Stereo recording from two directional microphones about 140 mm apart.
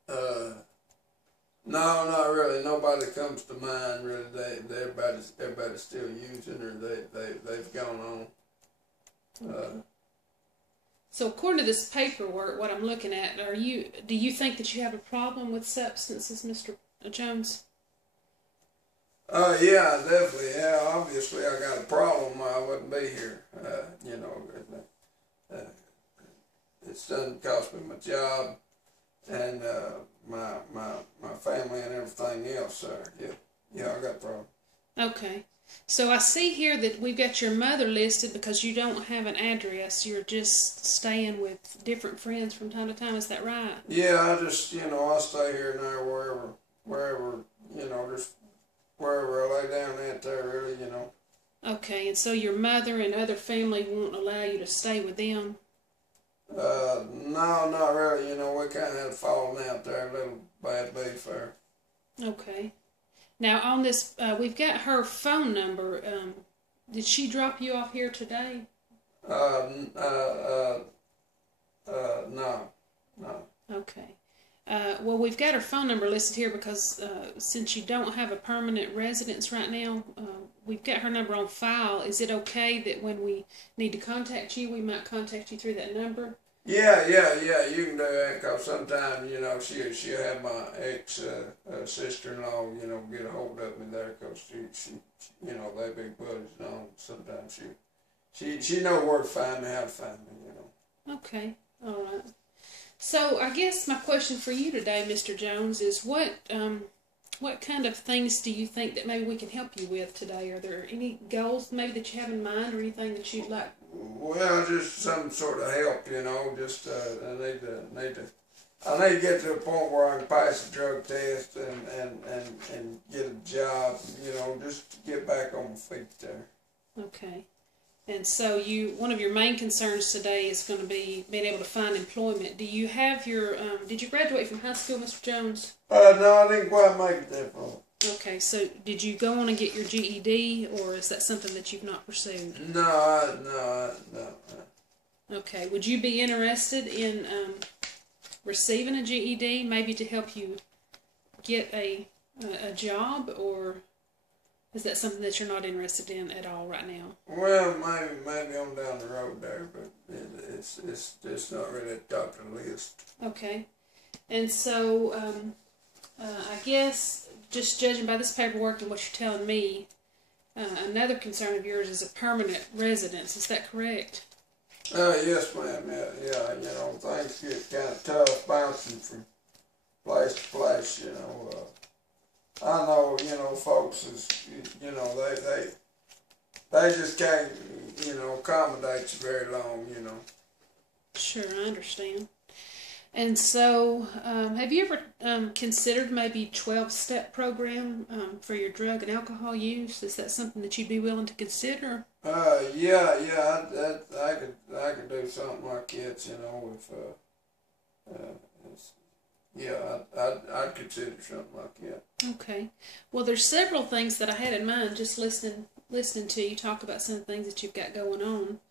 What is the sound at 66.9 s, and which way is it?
Speech, 50° right (ahead or behind).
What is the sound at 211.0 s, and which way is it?
Speech, 15° left (ahead or behind).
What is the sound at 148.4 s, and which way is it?
Speech, 50° right (ahead or behind).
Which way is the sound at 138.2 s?
60° right (ahead or behind).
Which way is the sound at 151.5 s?
55° right (ahead or behind).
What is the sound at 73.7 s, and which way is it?
Speech, 60° right (ahead or behind).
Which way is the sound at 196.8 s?
55° right (ahead or behind).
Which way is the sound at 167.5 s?
45° right (ahead or behind).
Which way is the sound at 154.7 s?
45° right (ahead or behind).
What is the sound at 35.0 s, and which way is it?
A woman's voice, 55° right (ahead or behind).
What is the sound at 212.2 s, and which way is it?
Speech, 65° right (ahead or behind).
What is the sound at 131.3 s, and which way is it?
Speech, 55° right (ahead or behind).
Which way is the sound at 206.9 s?
15° left (ahead or behind).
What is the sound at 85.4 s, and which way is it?
Speech, 45° right (ahead or behind).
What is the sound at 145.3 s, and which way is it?
A woman's voice, 55° right (ahead or behind).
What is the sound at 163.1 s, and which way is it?
Speech, 55° right (ahead or behind).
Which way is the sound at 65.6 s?
55° right (ahead or behind).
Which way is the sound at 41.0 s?
60° right (ahead or behind).